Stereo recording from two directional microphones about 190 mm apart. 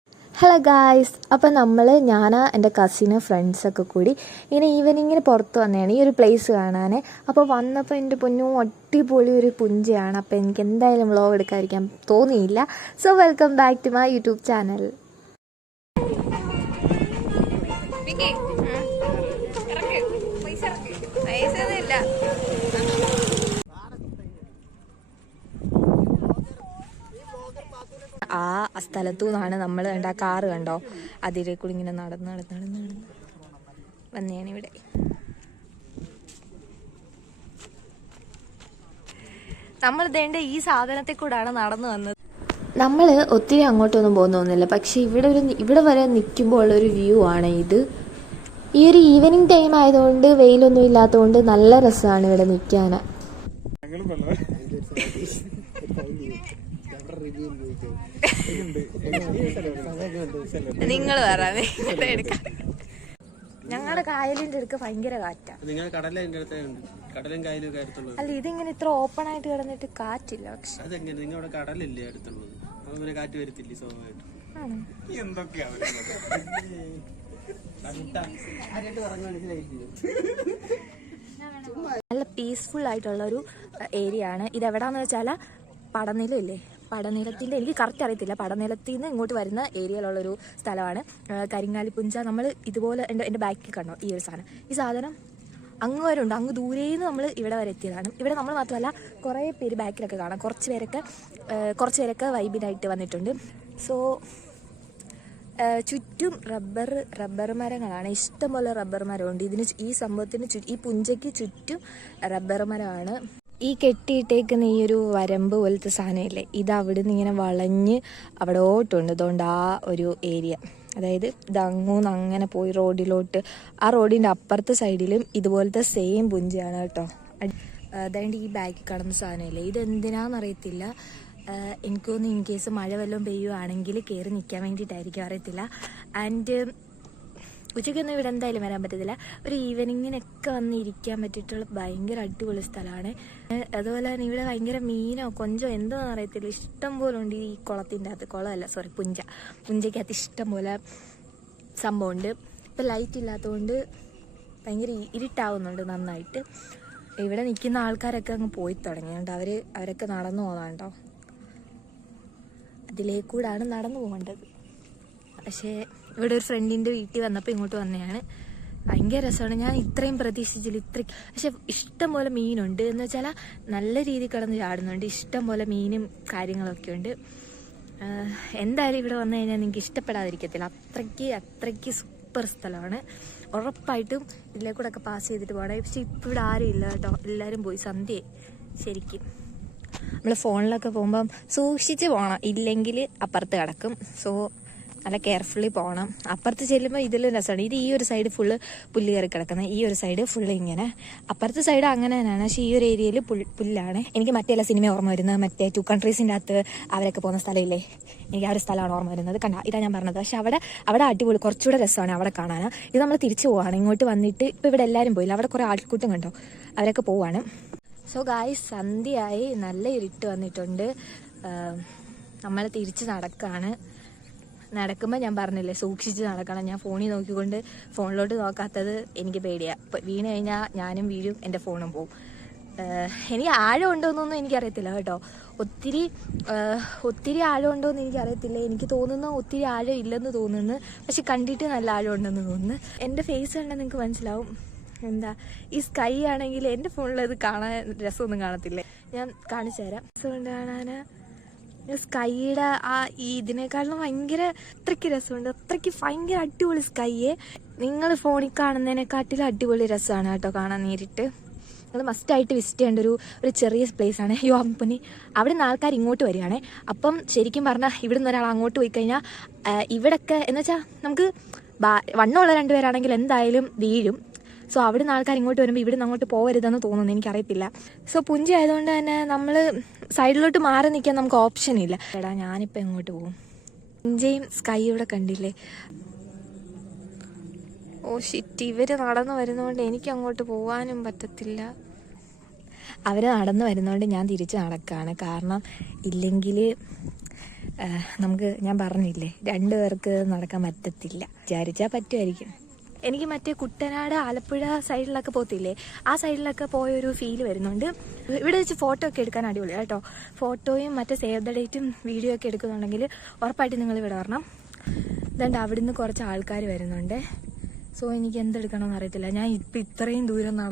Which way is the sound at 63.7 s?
10° left (ahead or behind).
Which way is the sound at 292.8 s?
5° left (ahead or behind).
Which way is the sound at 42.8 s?
5° right (ahead or behind).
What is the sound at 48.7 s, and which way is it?
Speech, 30° right (ahead or behind).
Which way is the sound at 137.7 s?
10° left (ahead or behind).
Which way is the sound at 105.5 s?
5° left (ahead or behind).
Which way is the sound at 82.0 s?
5° left (ahead or behind).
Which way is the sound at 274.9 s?
5° left (ahead or behind).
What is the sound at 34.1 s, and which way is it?
A woman's voice, 5° left (ahead or behind).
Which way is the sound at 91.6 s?
10° left (ahead or behind).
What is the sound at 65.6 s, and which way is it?
Speech, 70° left (ahead or behind).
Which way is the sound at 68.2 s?
10° left (ahead or behind).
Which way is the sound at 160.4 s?
20° left (ahead or behind).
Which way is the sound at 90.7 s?
10° left (ahead or behind).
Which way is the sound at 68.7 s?
Centre (ahead or behind).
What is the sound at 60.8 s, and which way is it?
A woman's voice, centre (ahead or behind).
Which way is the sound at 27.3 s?
Centre (ahead or behind).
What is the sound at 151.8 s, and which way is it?
A woman's voice, 5° left (ahead or behind).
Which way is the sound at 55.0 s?
Centre (ahead or behind).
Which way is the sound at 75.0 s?
65° left (ahead or behind).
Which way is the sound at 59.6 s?
35° right (ahead or behind).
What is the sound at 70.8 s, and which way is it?
Speech, 70° left (ahead or behind).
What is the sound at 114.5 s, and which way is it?
A woman's voice, 5° right (ahead or behind).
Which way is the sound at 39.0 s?
5° left (ahead or behind).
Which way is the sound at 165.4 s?
Centre (ahead or behind).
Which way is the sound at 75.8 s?
20° left (ahead or behind).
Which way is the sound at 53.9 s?
60° right (ahead or behind).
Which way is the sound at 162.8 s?
20° left (ahead or behind).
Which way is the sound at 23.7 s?
20° right (ahead or behind).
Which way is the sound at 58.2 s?
Centre (ahead or behind).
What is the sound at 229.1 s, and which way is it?
A woman's voice, 10° left (ahead or behind).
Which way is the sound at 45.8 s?
Centre (ahead or behind).